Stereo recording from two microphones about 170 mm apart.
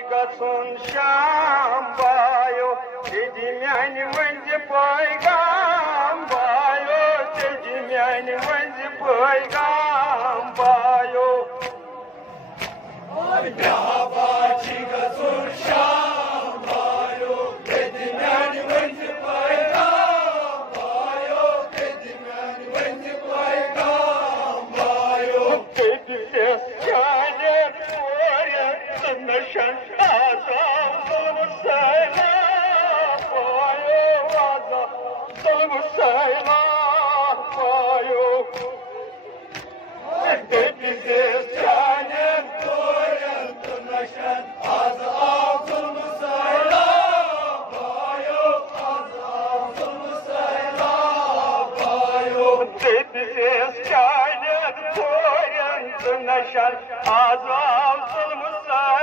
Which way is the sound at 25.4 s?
35° left (ahead or behind).